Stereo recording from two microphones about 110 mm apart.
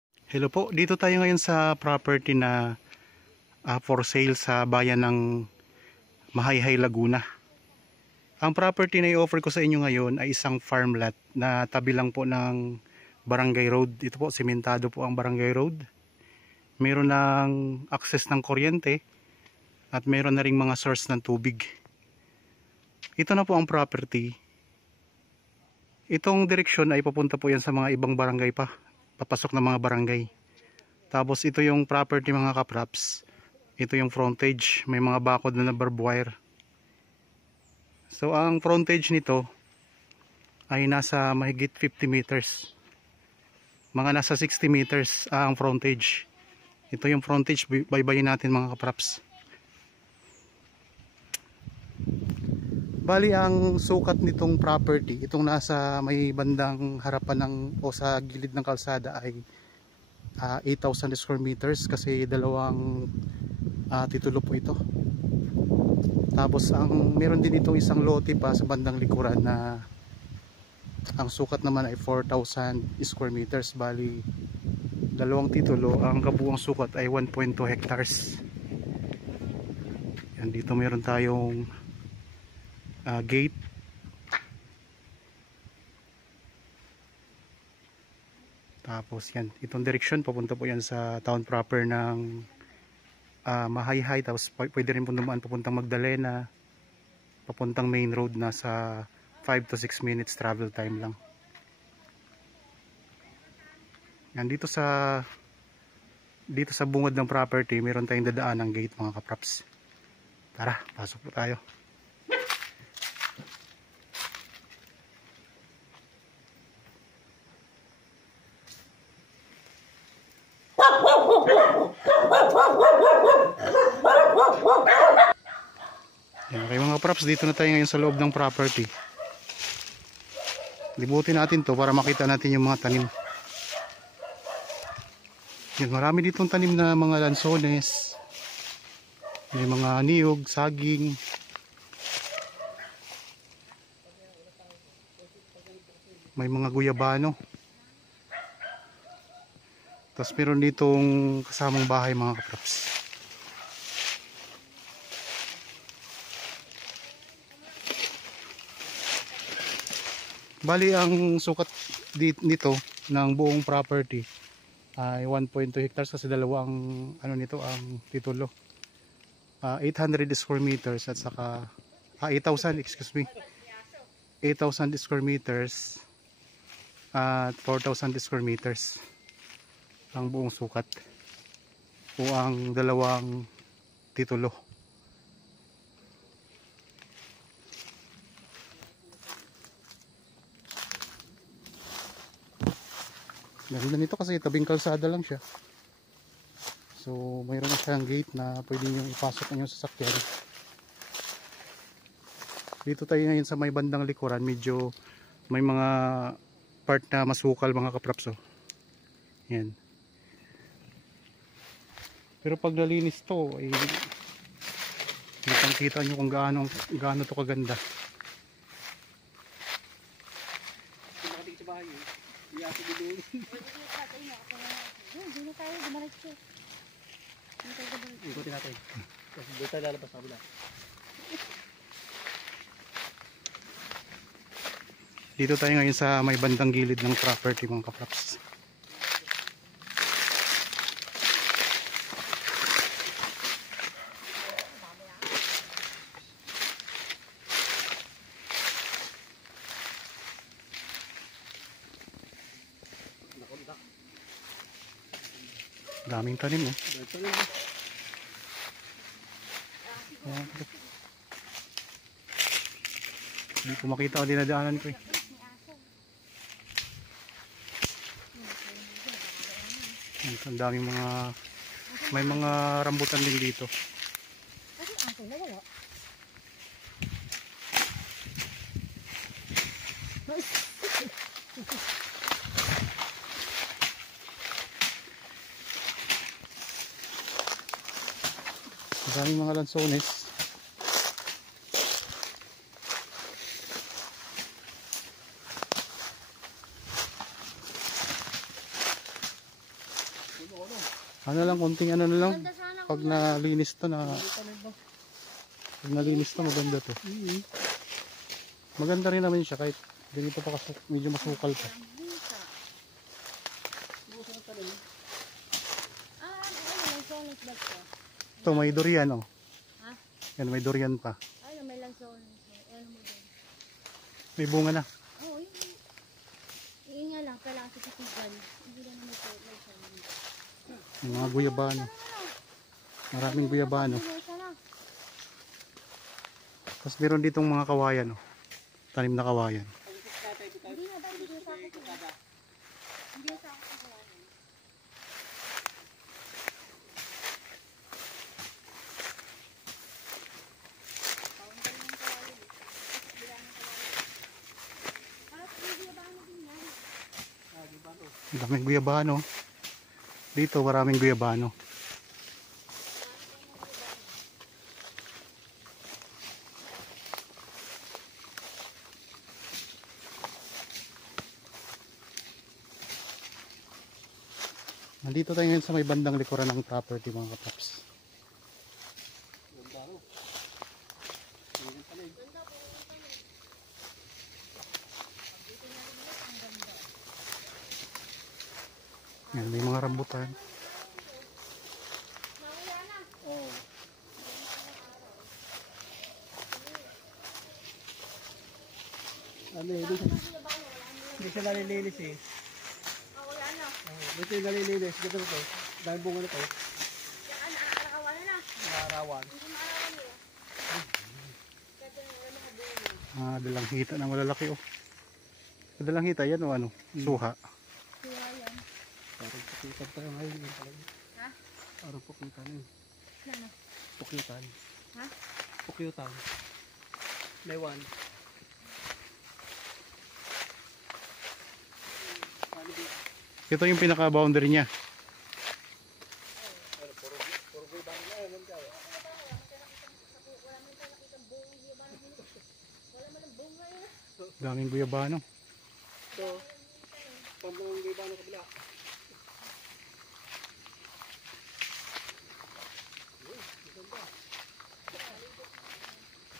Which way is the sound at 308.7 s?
35° left (ahead or behind).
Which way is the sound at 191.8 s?
40° left (ahead or behind).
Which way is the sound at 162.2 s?
40° right (ahead or behind).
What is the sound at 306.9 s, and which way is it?
Speech, 20° left (ahead or behind).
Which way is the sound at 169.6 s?
40° right (ahead or behind).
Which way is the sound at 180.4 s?
15° right (ahead or behind).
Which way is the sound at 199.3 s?
5° left (ahead or behind).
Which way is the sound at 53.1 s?
25° left (ahead or behind).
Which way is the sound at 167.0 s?
40° right (ahead or behind).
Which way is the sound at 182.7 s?
25° right (ahead or behind).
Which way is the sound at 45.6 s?
15° right (ahead or behind).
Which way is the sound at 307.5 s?
15° left (ahead or behind).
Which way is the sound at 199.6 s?
45° left (ahead or behind).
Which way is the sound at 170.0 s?
25° right (ahead or behind).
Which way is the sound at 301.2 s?
45° left (ahead or behind).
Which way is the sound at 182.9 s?
5° right (ahead or behind).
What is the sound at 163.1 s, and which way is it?
Speech, 60° right (ahead or behind).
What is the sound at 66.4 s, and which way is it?
Speech, 35° left (ahead or behind).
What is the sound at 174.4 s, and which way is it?
Speech, 35° right (ahead or behind).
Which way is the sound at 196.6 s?
35° left (ahead or behind).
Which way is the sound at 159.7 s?
35° left (ahead or behind).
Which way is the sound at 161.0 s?
60° right (ahead or behind).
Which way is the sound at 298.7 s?
10° left (ahead or behind).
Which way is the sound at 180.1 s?
5° right (ahead or behind).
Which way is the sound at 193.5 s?
30° left (ahead or behind).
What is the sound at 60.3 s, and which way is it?
Speech, 40° left (ahead or behind).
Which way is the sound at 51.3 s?
5° right (ahead or behind).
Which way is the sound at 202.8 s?
30° left (ahead or behind).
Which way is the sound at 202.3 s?
15° left (ahead or behind).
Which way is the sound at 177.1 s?
25° right (ahead or behind).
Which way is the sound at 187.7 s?
35° left (ahead or behind).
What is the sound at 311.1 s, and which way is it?
Speech, 25° left (ahead or behind).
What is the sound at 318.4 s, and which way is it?
Speech, 30° left (ahead or behind).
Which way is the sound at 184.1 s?
30° right (ahead or behind).